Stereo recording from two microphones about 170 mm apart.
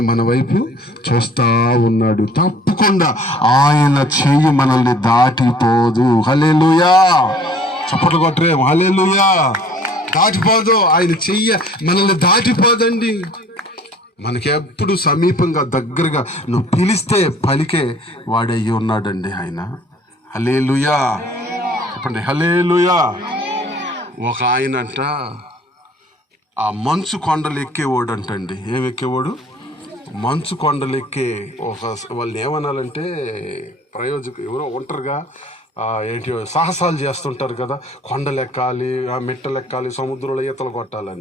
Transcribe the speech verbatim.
మన వైపు చూస్తా ఉన్నాడు. తప్పకుండా ఆయన చెయ్యి మనల్ని దాటిపోదు. హల్లెలూయా. చప్పట్లు కొట్టరేం. హల్లెలూయా. దాటిపోదు. ఆయన చెయ్యి మనల్ని దాటిపోదండి. మనకెప్పుడు సమీపంగా దగ్గరగా నువ్వు పిలిస్తే పలికే వాడయ్యి ఉన్నాడండి ఆయన. హల్లెలూయా. చెప్పండి హల్లెలూయా. ఒక ఆయన అంట ఆ మంచు కొండలు ఎక్కేవాడు అంటండి. ఏం ఎక్కేవాడు? మంచు కొండలు ఎక్కే ఒక వాళ్ళు ఏమనాలంటే ప్రయోజకు ఎవరో ఒంటరిగా ఏంటి సాహసాలు చేస్తుంటారు కదా, కొండలు ఎక్కాలి, మెట్టలు ఎక్కాలి, సముద్రంలో ఈతలు కొట్టాలని.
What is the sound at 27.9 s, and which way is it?
Speech, 20° left (ahead or behind).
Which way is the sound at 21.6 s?
Centre (ahead or behind).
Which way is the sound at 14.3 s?
75° left (ahead or behind).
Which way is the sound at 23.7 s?
90° right.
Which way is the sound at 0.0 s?
60° left (ahead or behind).